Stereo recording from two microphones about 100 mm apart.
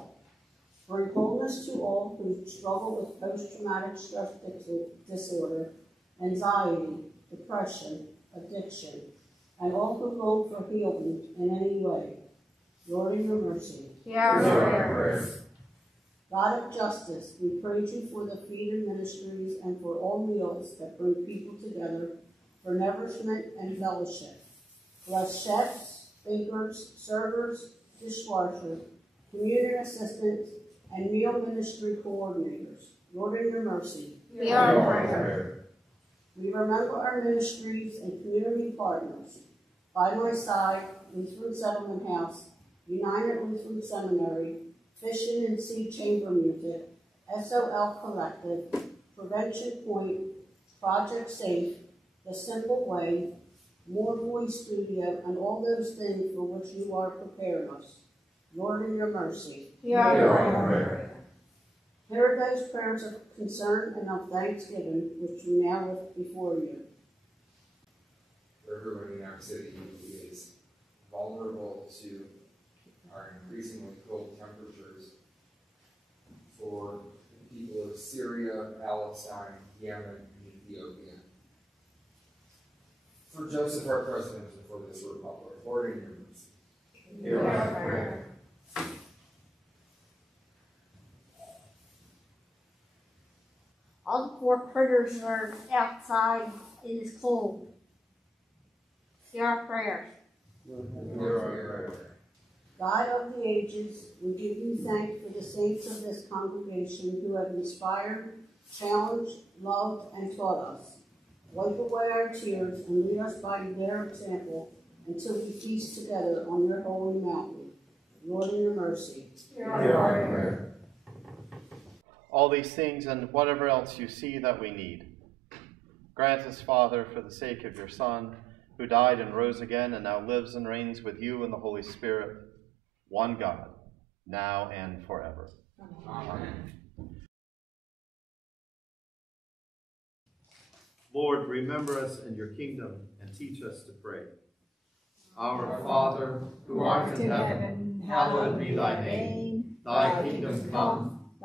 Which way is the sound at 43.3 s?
Centre (ahead or behind).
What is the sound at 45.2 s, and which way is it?
A man's voice, 5° left (ahead or behind).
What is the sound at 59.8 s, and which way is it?
A man's voice, 5° right (ahead or behind).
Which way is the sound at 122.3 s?
30° right (ahead or behind).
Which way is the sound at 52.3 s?
Centre (ahead or behind).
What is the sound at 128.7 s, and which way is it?
Speech, 30° right (ahead or behind).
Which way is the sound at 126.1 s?
25° right (ahead or behind).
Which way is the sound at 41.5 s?
5° left (ahead or behind).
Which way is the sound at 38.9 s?
Centre (ahead or behind).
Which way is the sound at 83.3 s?
Centre (ahead or behind).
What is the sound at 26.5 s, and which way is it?
A woman's voice, 5° left (ahead or behind).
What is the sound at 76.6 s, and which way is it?
A man's voice, centre (ahead or behind).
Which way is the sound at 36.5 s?
5° left (ahead or behind).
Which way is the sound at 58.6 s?
10° left (ahead or behind).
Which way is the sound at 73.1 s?
Centre (ahead or behind).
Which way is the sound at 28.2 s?
5° left (ahead or behind).